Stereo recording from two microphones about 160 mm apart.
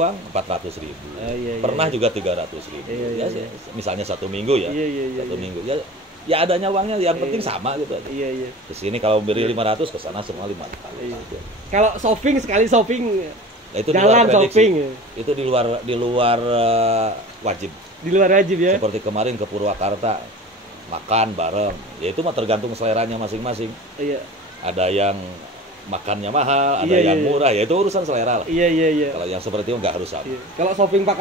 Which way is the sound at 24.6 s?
40° right (ahead or behind).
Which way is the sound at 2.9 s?
50° right (ahead or behind).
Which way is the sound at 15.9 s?
35° right (ahead or behind).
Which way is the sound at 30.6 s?
50° right (ahead or behind).